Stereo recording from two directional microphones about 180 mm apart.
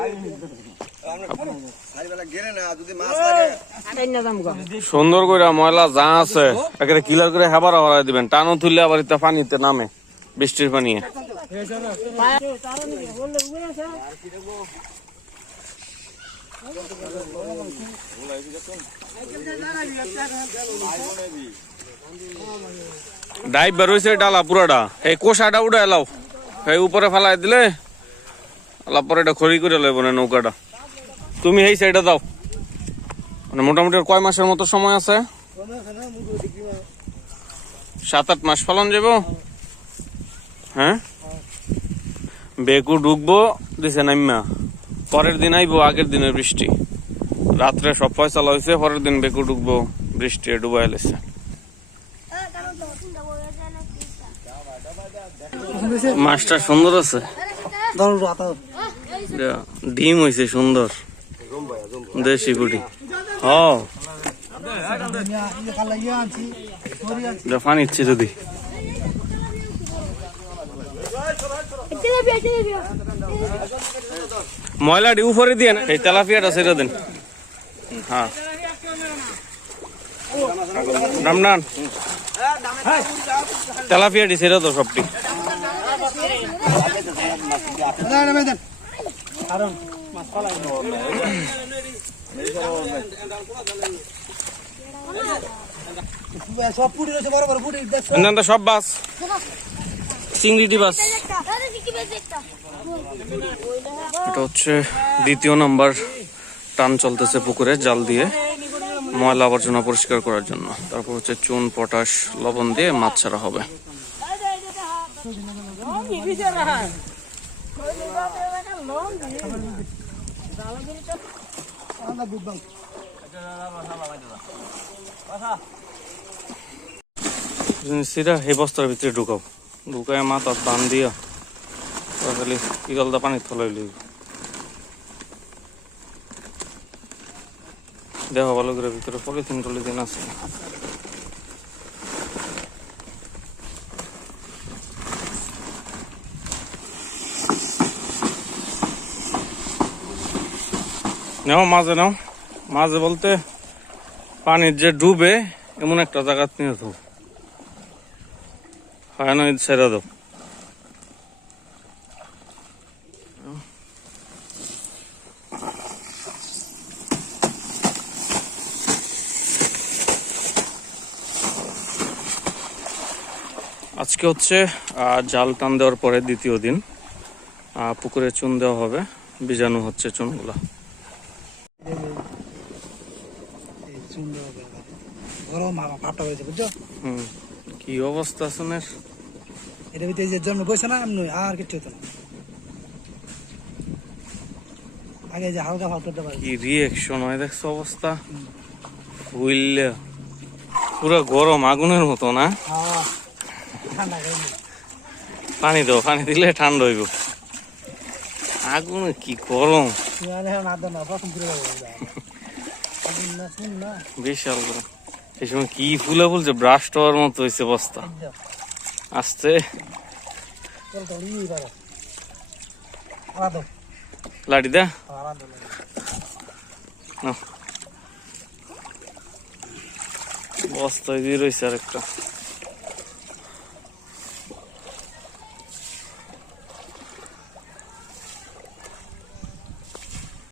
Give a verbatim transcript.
সুন্দর করে ময়লা যা আছে ক্লিয়ার করে হেবার হরাই দিবেন। টানো তুললে আবার এটা পানিতে নামে, বৃষ্টির পানি। ডাইভ বেরোইছে ডালা পুরাটা, এই কোষাটা উড়ে এলাও, এই উপরে ফেলাই দিলে আল্লাহ পরে এটা খড়ি করে লইব না নৌকাটা। তুমি এই সাইডে দাও। মানে মোটামুটি কয় মাসের মতো সময় আছে? সাত আট মাস ফলন যাব। হ্যাঁ, বেকু ঢুকবো দিছে নাইমা, পরের দিন আইবো আগের দিনের বৃষ্টি, রাত্রে সব ফয়সালা হয়েছে, পরের দিন বেকু ঢুকবো, বৃষ্টি ডুবাই লেছে। মাছটা সুন্দর আছে, ডিম হয়েছে সুন্দর, দেশি পুটি। হ্যাঁ পানি ইচ্ছে যদি ময়লাটি উপরে দিয়ে না, এই তেলাপিয়াটা সেটা দেন। হ্যাঁ রামনান তেলাপিয়াটি সেটা তো সবটি। সব বাস চিংড়ি বাস। এটা হচ্ছে দ্বিতীয় নাম্বার টান চলতেছে পুকুরে জাল দিয়ে ময়লা আবর্জনা পরিষ্কার করার জন্য। তারপর হচ্ছে চুন পটাশ লবণ দিয়ে মাছ ছাড়া হবে। সিধা এই বস্তার ভিতরে ঢুকাও, ঢুকায় মাথা টান দিয়া খালি পিগলদা পানি থলাই লইব। দেখো ভালো করে ভিতরে পলিথিন টলিথিন আছে। নাও মাঝে নাও, মাঝে বলতে পানির যে ডুবে এমন একটা জায়গা নিয়ে যাও, হয় না ছেড়ে দাও। আজকে হচ্ছে জাল টান দেওয়ার পরে দ্বিতীয় দিন, পুকুরে চুন দেওয়া হবে, বীজাণু হচ্ছে চুনগুলা। কি অবস্থা চুনের, এটা ভিতরে যে জন্ম বসে না এমনি আর কিছু হতো না। আগে যে হালকা ফালকা কি রিয়েকশন হয় দেখছো অবস্থা, বুঝলে পুরো গরম আগুনের মতো না। পানি দাও, পানি দিলে ঠান্ডা হইব, আগুন কি গরম, বিশাল গরম। এই সময় কি ফুলে ফুলছে, ব্রাশ টাওয়ার মতো হয়েছে বস্তা। আসতে লাঠি দা বস্তা দিয়ে রয়েছে আরেকটা।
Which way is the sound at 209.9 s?
35° right (ahead or behind).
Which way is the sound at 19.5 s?
65° right (ahead or behind).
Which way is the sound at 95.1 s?
30° left (ahead or behind).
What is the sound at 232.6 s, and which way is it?
Splash, 45° right (ahead or behind).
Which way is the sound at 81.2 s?
10° right (ahead or behind).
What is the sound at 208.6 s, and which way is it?
Speech, 5° right (ahead or behind).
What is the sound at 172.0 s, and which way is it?
Boat, 10° right (ahead or behind).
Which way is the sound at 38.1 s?
5° right (ahead or behind).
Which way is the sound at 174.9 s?
Centre (ahead or behind).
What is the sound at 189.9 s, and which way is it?
Speech, 35° right (ahead or behind).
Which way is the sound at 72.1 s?
25° left (ahead or behind).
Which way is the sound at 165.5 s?
15° right (ahead or behind).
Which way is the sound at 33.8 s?
15° right (ahead or behind).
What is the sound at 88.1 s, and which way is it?
Speech, 60° left (ahead or behind).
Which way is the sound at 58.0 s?
20° left (ahead or behind).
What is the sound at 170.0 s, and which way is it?
Shuffle, 40° right (ahead or behind).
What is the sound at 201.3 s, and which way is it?
Speech, centre (ahead or behind).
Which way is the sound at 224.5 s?
Centre (ahead or behind).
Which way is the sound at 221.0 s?
25° right (ahead or behind).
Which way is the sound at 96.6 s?
40° right (ahead or behind).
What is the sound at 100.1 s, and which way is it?
Speech, 40° right (ahead or behind).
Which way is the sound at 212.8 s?
40° right (ahead or behind).